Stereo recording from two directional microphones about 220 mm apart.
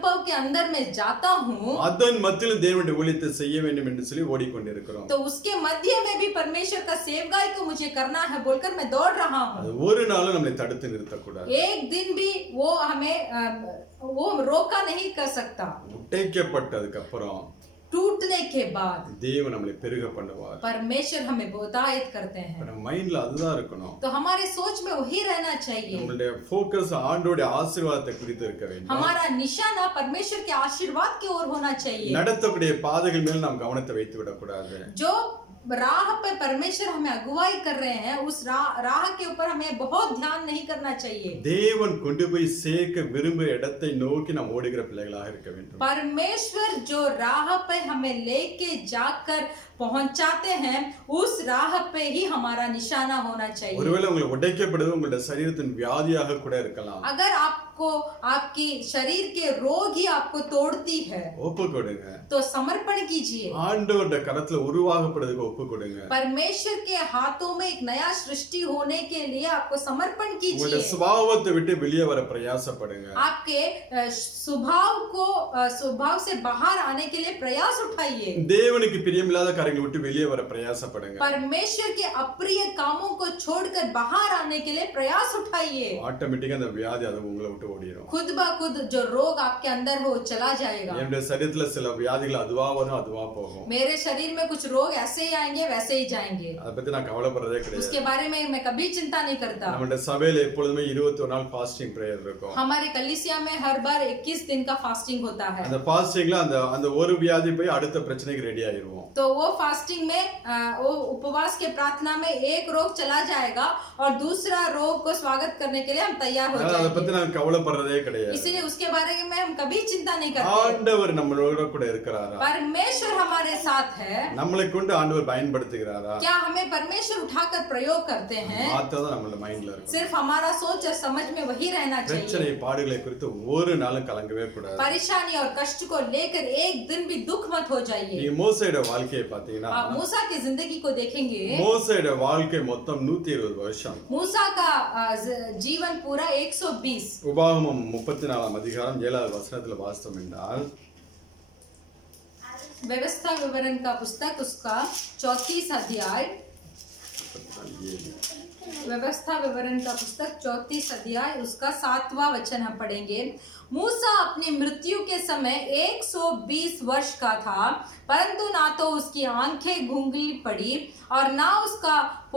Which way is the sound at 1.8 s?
5° right (ahead or behind).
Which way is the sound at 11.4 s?
20° left (ahead or behind).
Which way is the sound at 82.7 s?
20° left (ahead or behind).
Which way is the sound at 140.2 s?
15° left (ahead or behind).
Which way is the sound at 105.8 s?
5° right (ahead or behind).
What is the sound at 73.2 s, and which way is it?
A woman's voice, 15° left (ahead or behind).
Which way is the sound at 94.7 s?
20° left (ahead or behind).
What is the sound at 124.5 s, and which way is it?
A man's voice, 5° right (ahead or behind).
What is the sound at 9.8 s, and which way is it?
A man's voice, 5° right (ahead or behind).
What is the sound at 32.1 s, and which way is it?
A man's voice, 5° right (ahead or behind).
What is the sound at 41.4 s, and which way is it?
A man's voice, 5° right (ahead or behind).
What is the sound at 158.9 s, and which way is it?
A woman's voice, 20° left (ahead or behind).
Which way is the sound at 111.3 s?
20° left (ahead or behind).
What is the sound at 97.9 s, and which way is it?
A woman's voice, 20° left (ahead or behind).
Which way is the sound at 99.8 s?
5° right (ahead or behind).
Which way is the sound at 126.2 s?
20° left (ahead or behind).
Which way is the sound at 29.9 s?
20° left (ahead or behind).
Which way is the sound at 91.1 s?
5° right (ahead or behind).